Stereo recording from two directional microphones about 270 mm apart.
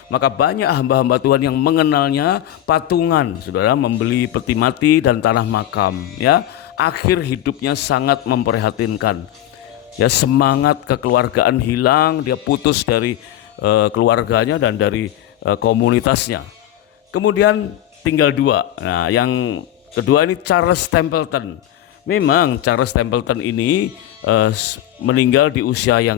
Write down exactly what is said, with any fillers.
Maka banyak hamba-hamba Tuhan yang mengenalnya patungan, saudara, membeli peti mati dan tanah makam. Ya, akhir hidupnya sangat memprihatinkan. Ya, semangat kekeluargaan hilang, dia putus dari uh, keluarganya dan dari uh, komunitasnya. Kemudian tinggal dua. Nah, yang kedua ini Charles Templeton. Memang Charles Templeton ini uh, meninggal di usia yang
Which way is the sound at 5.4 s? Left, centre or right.
Left.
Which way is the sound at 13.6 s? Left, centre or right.
Left.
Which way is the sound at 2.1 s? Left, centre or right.
Left.